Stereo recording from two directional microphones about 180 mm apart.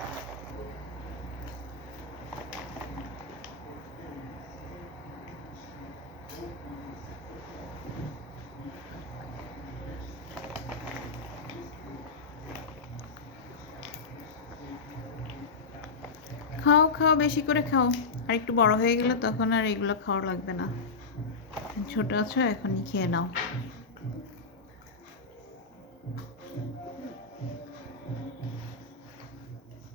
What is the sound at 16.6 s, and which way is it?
A woman's voice, 75° left (ahead or behind).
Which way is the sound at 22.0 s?
90° left.